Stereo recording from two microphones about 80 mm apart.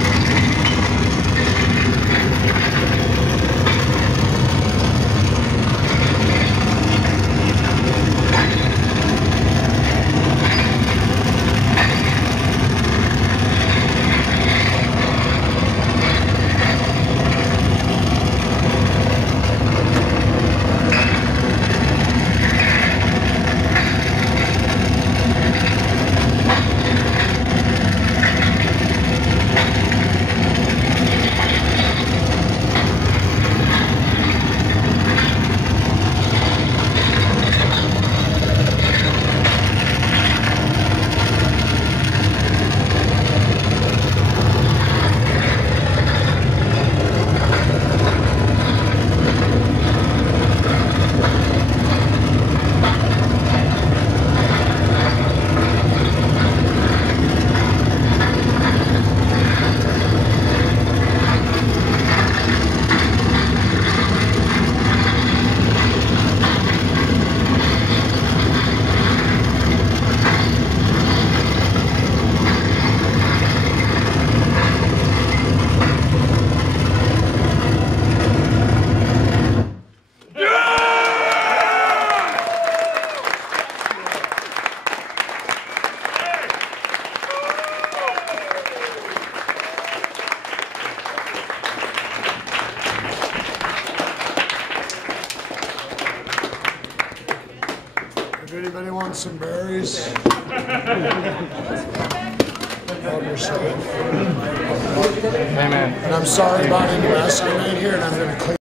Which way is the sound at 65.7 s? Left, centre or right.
Left.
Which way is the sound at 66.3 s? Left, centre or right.
Left.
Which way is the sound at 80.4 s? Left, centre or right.
Centre.